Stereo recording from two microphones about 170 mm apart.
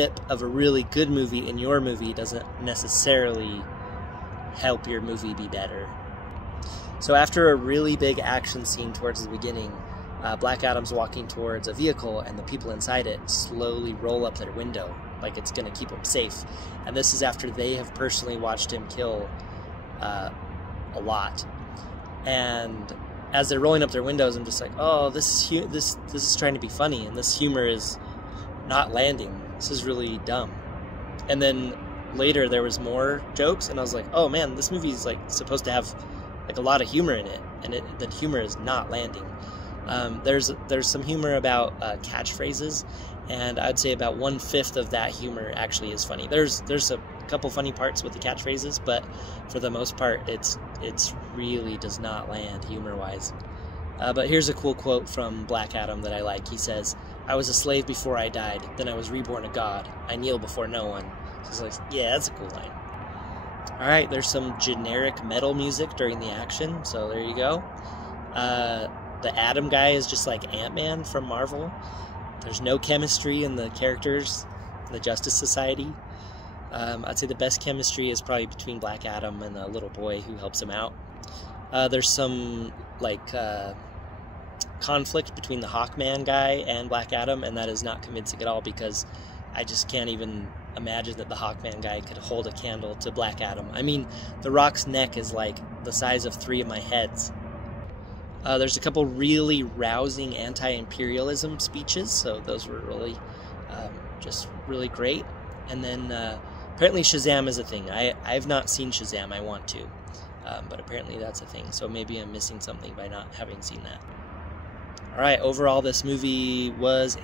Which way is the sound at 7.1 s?
30° left (ahead or behind).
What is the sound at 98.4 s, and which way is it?
Speech, 30° left (ahead or behind).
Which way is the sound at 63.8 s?
30° left (ahead or behind).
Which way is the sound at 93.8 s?
30° left (ahead or behind).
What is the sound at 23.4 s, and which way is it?
A man's voice, 25° left (ahead or behind).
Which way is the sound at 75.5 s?
30° left (ahead or behind).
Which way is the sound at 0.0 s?
25° left (ahead or behind).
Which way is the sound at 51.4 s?
30° left (ahead or behind).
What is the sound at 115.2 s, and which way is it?
Speech, 30° left (ahead or behind).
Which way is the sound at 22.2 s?
25° left (ahead or behind).